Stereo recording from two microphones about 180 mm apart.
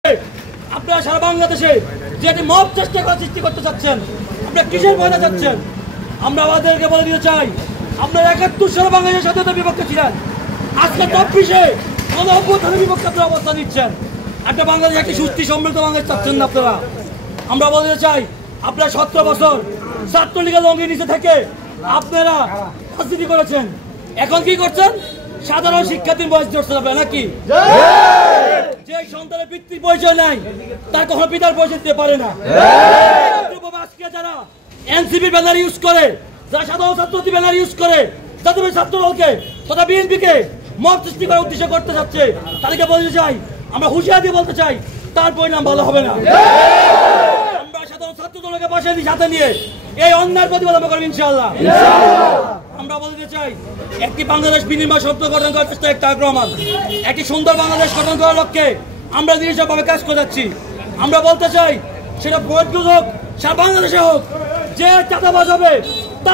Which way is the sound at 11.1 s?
30° right (ahead or behind).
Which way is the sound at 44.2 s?
35° right (ahead or behind).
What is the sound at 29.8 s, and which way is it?
A man's voice, 30° right (ahead or behind).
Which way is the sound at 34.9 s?
30° right (ahead or behind).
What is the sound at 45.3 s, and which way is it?
Speech, 30° right (ahead or behind).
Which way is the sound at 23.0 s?
30° right (ahead or behind).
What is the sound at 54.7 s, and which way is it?
Speech, 30° right (ahead or behind).